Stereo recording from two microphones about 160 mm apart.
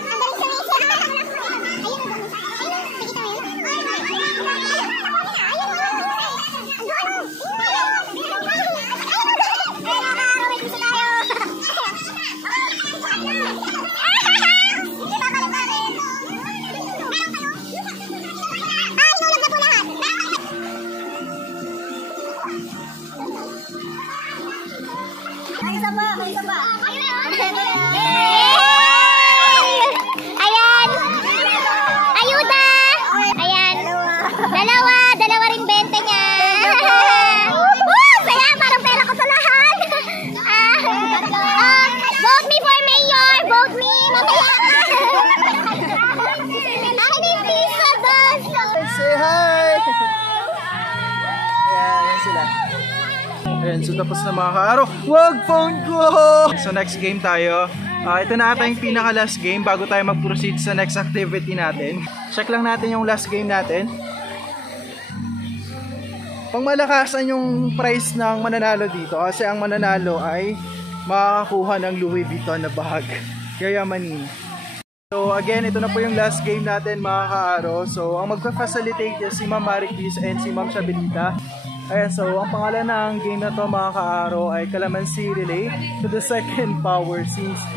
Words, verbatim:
Ayan, so tapos na mga kaaro. Wag phone ko! So next game tayo. Uh, ito na ata yung pinaka last game bago tayo mag-proceed sa next activity natin. Check lang natin yung last game natin. Pangmalakasan yung price ng mananalo dito kasi ang mananalo ay makakakuha ng Louis Vuitton na bag. Yayamanin. So again, ito na po yung last game natin mga kaaro. So ang magpa-facilitate is si Ma'am Maricris and si Ma'am Shabilita. Ayan, so ang pangalan ng game na to mga kaaro ay Calamansi Relay to the second power since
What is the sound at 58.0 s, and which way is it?
Speech, 15° right (ahead or behind).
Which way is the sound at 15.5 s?
20° left (ahead or behind).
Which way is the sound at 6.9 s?
15° left (ahead or behind).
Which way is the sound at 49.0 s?
20° left (ahead or behind).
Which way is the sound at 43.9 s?
25° left (ahead or behind).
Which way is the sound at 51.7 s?
15° left (ahead or behind).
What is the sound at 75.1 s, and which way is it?
Speech, 10° left (ahead or behind).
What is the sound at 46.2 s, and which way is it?
Children playing, 15° left (ahead or behind).